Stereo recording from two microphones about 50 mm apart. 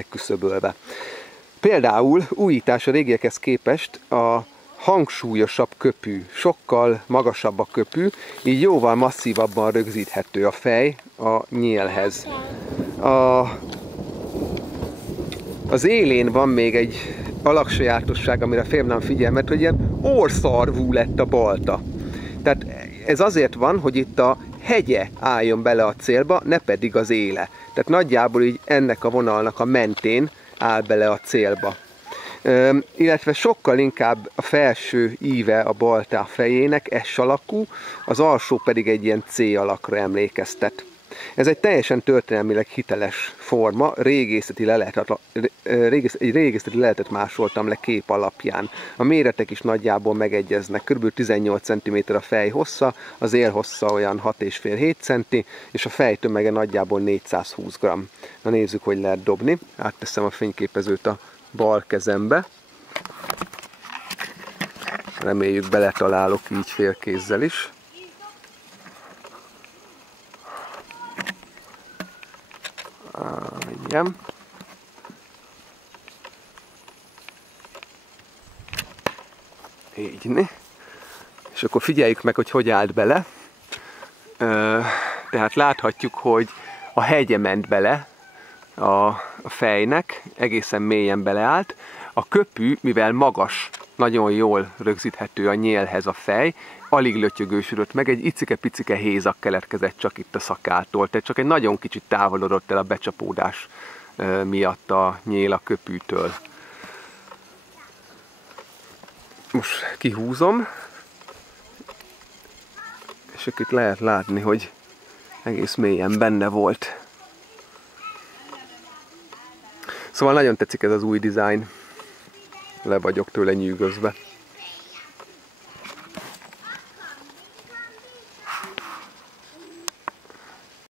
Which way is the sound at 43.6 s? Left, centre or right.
Centre.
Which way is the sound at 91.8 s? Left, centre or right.
Centre.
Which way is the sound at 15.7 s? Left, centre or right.
Centre.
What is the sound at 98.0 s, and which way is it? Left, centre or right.
Speech, centre.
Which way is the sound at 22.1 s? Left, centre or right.
Centre.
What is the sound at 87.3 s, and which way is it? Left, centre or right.
Speech, left.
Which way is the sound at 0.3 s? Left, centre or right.
Centre.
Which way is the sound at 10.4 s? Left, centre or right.
Centre.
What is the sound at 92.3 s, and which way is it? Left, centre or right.
Speech, left.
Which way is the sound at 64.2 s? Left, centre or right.
Centre.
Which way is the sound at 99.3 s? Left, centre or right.
Left.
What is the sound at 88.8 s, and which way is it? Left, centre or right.
Speech, left.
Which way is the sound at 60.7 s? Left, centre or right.
Centre.